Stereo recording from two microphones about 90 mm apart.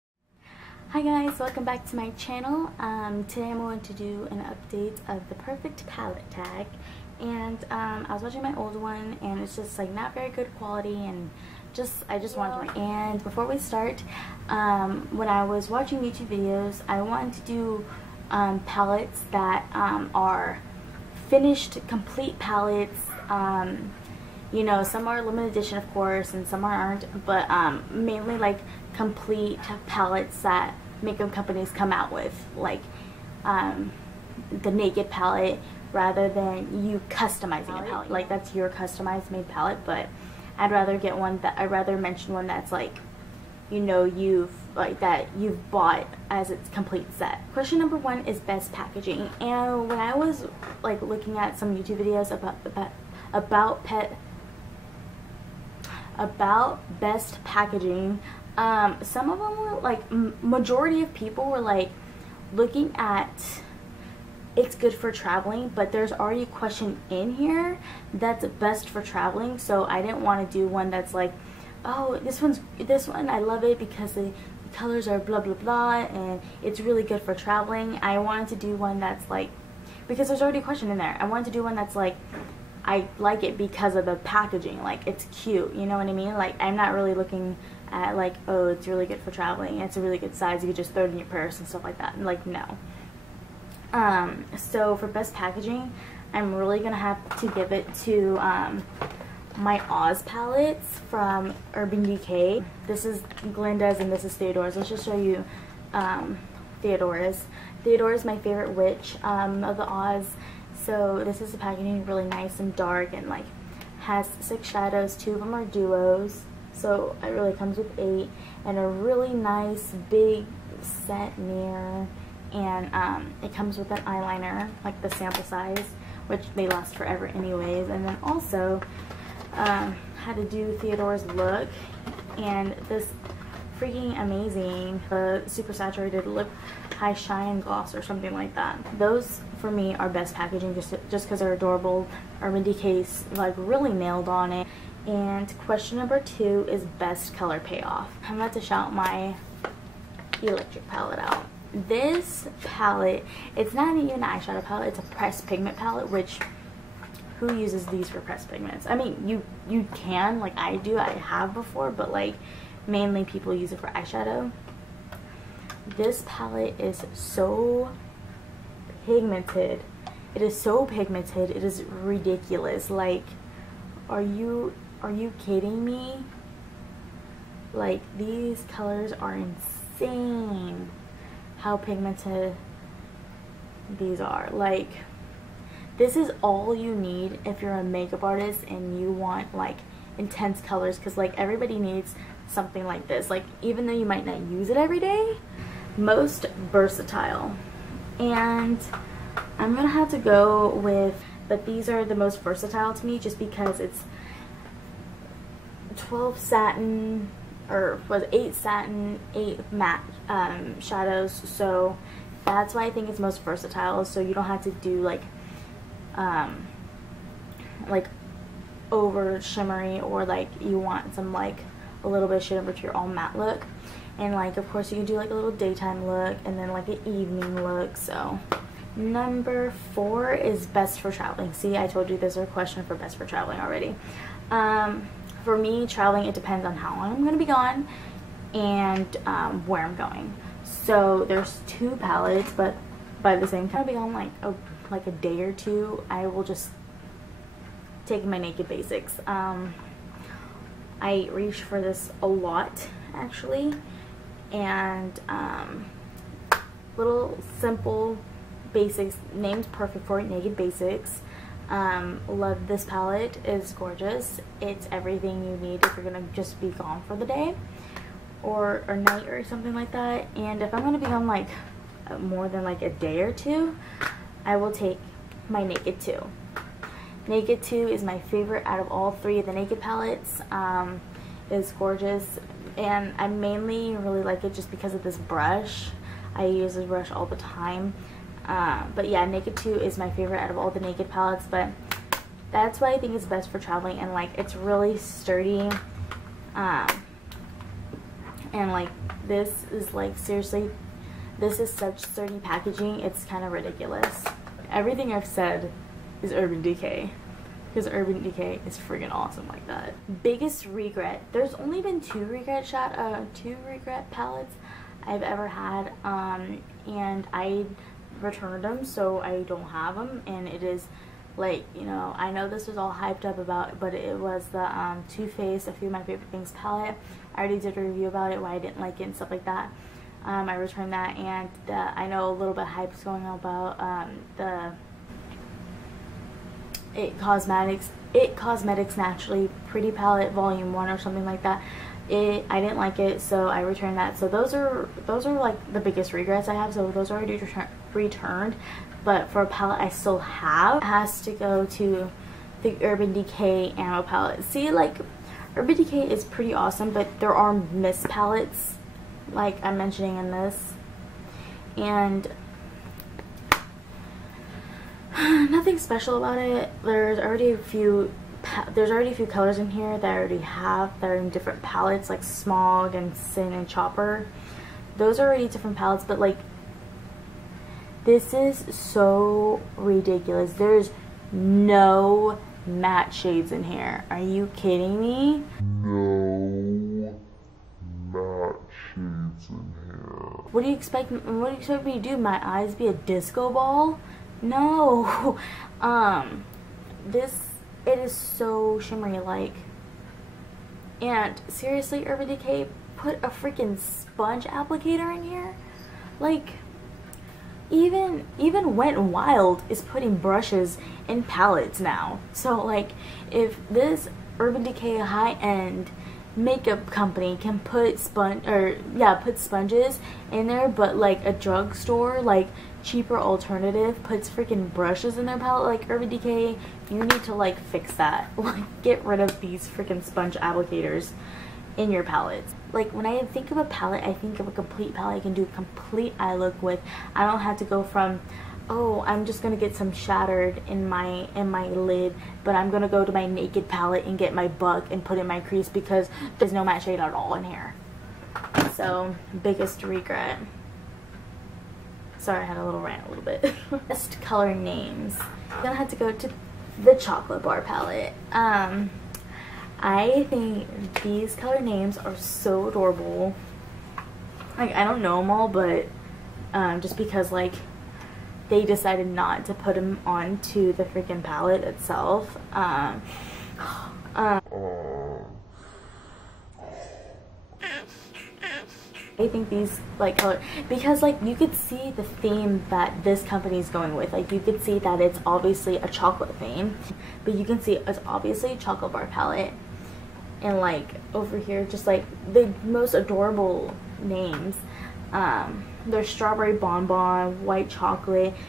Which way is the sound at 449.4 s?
5° right (ahead or behind).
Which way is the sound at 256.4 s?
Centre (ahead or behind).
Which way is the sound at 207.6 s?
5° left (ahead or behind).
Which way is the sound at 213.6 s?
Centre (ahead or behind).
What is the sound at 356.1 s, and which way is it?
A woman's voice, centre (ahead or behind).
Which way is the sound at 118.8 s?
10° left (ahead or behind).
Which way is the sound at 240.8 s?
15° right (ahead or behind).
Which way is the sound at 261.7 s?
Centre (ahead or behind).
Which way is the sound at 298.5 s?
5° right (ahead or behind).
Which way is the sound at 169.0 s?
10° left (ahead or behind).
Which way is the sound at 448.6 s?
20° right (ahead or behind).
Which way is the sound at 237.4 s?
Centre (ahead or behind).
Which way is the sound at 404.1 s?
5° left (ahead or behind).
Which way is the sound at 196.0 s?
5° right (ahead or behind).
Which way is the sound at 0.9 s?
5° left (ahead or behind).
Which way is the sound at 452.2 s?
Centre (ahead or behind).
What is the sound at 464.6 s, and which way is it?
A woman's voice, 10° right (ahead or behind).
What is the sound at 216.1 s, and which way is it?
A woman's voice, 5° right (ahead or behind).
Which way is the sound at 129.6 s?
5° right (ahead or behind).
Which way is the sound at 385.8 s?
5° left (ahead or behind).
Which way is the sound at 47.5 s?
5° right (ahead or behind).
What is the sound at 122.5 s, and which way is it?
A woman's voice, centre (ahead or behind).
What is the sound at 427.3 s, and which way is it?
A woman's voice, 5° right (ahead or behind).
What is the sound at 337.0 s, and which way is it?
A woman's voice, centre (ahead or behind).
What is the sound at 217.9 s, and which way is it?
A woman's voice, 5° right (ahead or behind).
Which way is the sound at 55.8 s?
Centre (ahead or behind).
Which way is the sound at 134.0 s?
5° right (ahead or behind).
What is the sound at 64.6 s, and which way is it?
A woman's voice, centre (ahead or behind).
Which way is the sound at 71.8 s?
Centre (ahead or behind).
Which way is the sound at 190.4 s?
Centre (ahead or behind).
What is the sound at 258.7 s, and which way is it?
A woman's voice, centre (ahead or behind).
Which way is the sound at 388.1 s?
Centre (ahead or behind).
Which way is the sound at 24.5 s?
Centre (ahead or behind).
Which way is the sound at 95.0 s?
5° right (ahead or behind).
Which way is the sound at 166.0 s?
10° right (ahead or behind).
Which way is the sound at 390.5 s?
Centre (ahead or behind).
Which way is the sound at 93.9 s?
5° right (ahead or behind).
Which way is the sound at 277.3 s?
Centre (ahead or behind).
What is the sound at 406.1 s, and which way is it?
A woman's voice, centre (ahead or behind).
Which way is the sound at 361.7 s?
5° left (ahead or behind).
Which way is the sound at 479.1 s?
5° right (ahead or behind).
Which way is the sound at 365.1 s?
Centre (ahead or behind).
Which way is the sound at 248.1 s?
Centre (ahead or behind).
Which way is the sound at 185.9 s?
Centre (ahead or behind).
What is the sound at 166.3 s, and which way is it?
A woman's voice, 5° right (ahead or behind).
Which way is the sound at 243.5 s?
5° right (ahead or behind).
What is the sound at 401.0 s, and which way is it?
A woman's voice, centre (ahead or behind).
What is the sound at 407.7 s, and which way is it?
A woman's voice, 5° right (ahead or behind).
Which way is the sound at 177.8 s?
Centre (ahead or behind).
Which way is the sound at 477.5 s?
Centre (ahead or behind).